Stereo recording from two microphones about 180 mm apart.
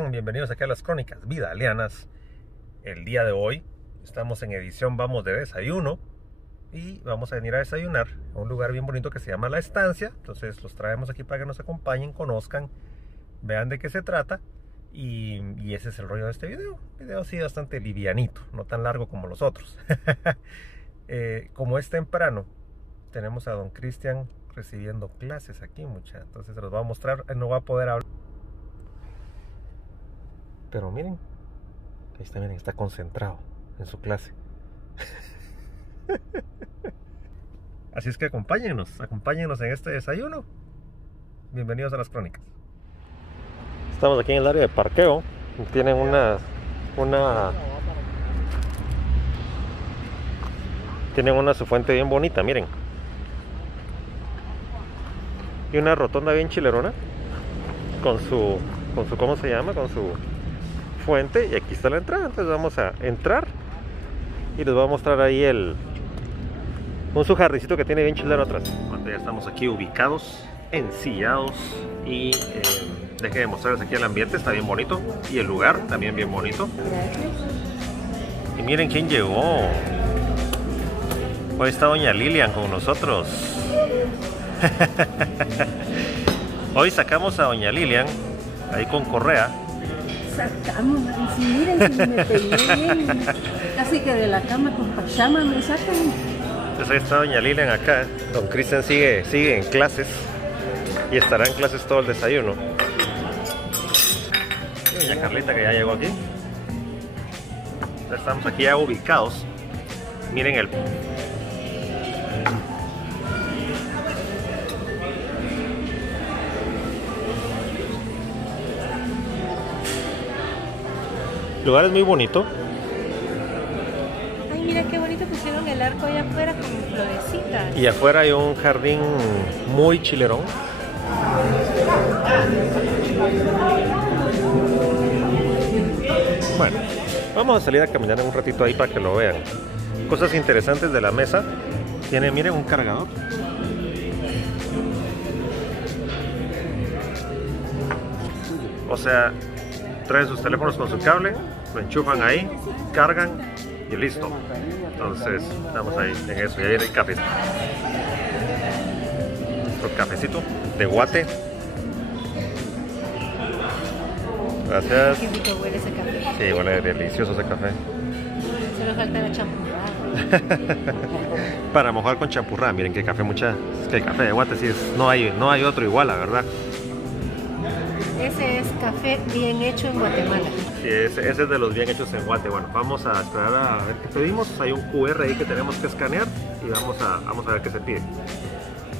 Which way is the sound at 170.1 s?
5° right (ahead or behind).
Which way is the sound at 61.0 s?
5° right (ahead or behind).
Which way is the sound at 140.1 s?
Centre (ahead or behind).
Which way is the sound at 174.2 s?
10° left (ahead or behind).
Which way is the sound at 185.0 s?
Centre (ahead or behind).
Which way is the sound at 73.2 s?
Centre (ahead or behind).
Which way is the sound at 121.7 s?
45° left (ahead or behind).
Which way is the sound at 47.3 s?
15° left (ahead or behind).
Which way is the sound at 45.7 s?
10° left (ahead or behind).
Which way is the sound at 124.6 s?
60° left (ahead or behind).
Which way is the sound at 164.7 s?
10° right (ahead or behind).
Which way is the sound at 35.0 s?
20° right (ahead or behind).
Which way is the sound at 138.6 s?
15° right (ahead or behind).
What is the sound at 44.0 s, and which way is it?
Speech, 15° left (ahead or behind).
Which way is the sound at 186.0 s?
15° right (ahead or behind).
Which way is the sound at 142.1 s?
15° right (ahead or behind).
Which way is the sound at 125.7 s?
50° left (ahead or behind).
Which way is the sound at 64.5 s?
5° right (ahead or behind).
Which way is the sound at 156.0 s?
5° left (ahead or behind).